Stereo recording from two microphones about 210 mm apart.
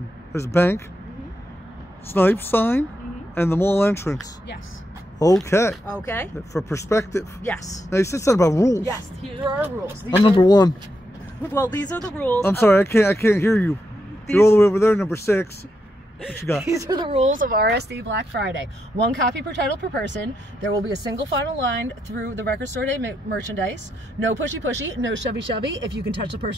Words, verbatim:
There's a bank, mm-hmm. Snipe sign, mm-hmm. and the mall entrance. Yes. Okay. Okay. For perspective. Yes. Now you said something about rules. Yes, here are our rules. These I'm number are, one. Well, these are the rules. I'm sorry, I can't. I can't hear you. These, You're all the way over there, number six. What you got? These are the rules of R S D Black Friday. One copy per title per person. There will be a single final line through the record store day merchandise. No pushy pushy. No shovey shovey. If you can touch the person.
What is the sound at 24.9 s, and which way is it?
Speech, 60° right (ahead or behind).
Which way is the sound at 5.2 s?
15° left (ahead or behind).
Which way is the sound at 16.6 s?
15° right (ahead or behind).